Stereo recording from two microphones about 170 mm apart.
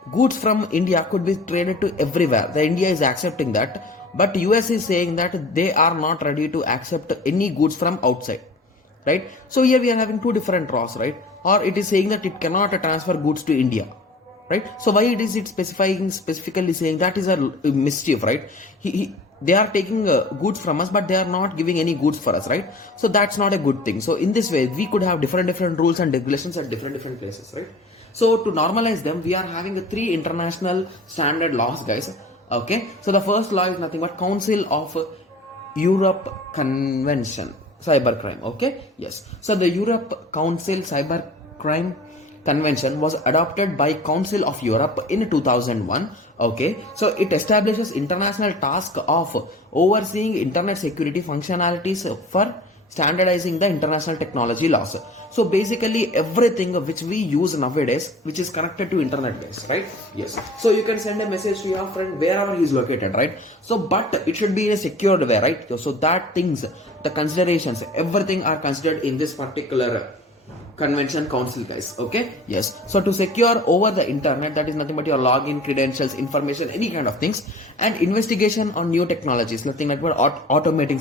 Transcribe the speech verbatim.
goods from India could be traded to everywhere. The India is accepting that, but U S is saying that they are not ready to accept any goods from outside, right? So here we are having two different laws, right? Or it is saying that it cannot transfer goods to India, right? So why it is it specifying specifically saying that is a mischief, right? He, he, they are taking uh, goods from us, but they are not giving any goods for us, right? So that's not a good thing. So in this way, we could have different different rules and regulations at different different places, right? So to normalize them, we are having a three international standard laws, guys. Okay, so the first law is nothing but Council of Europe Convention, Cybercrime. Okay, yes. So the Europe Council Cybercrime Convention was adopted by Council of Europe in two thousand one. Okay, so it establishes international task of overseeing internet security functionalities for standardizing the international technology laws. So basically everything which we use nowadays which is connected to internet, guys, right? Yes. So you can send a message to your friend wherever he is located, right? So but it should be in a secured way, right? So that things, the considerations, everything are considered in this particular convention council, guys. Okay, yes. So to secure over the internet, that is nothing but your login, credentials, information, any kind of things, and investigation on new technologies, nothing like what automating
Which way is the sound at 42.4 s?
40° left (ahead or behind).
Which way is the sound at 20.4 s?
50° left (ahead or behind).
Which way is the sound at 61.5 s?
30° left (ahead or behind).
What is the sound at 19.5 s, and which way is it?
Speech, 50° left (ahead or behind).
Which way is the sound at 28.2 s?
40° left (ahead or behind).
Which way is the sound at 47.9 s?
40° left (ahead or behind).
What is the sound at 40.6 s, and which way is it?
Speech, 45° left (ahead or behind).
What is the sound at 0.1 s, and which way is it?
Speech, 50° left (ahead or behind).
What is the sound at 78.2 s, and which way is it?
Speech, 55° left (ahead or behind).